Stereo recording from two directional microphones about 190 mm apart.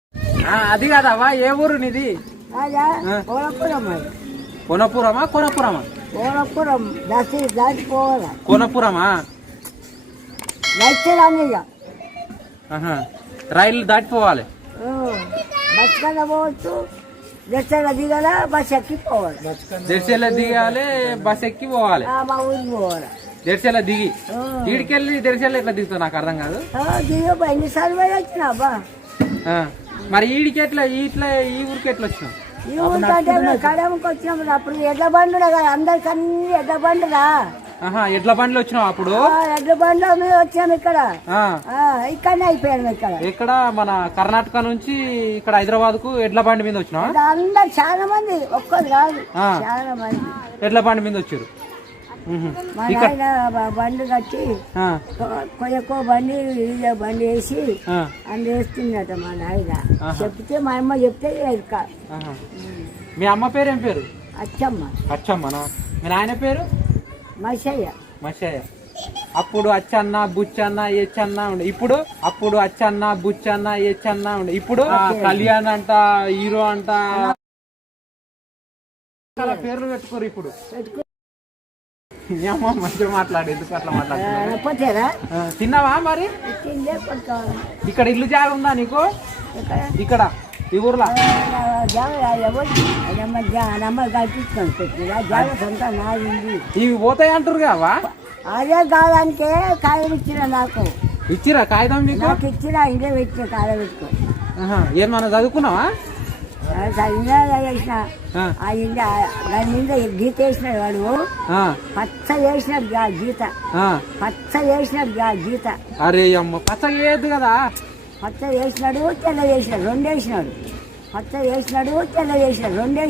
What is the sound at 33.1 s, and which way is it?
Speech, 15° right (ahead or behind).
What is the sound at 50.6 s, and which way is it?
A woman's voice, 10° left (ahead or behind).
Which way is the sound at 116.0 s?
15° left (ahead or behind).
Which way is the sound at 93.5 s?
10° right (ahead or behind).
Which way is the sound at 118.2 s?
10° right (ahead or behind).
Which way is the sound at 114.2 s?
15° right (ahead or behind).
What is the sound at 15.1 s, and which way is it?
Children playing, 45° right (ahead or behind).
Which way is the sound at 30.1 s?
5° left (ahead or behind).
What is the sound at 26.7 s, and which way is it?
Speech, 10° right (ahead or behind).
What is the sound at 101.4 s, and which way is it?
Speech, 15° left (ahead or behind).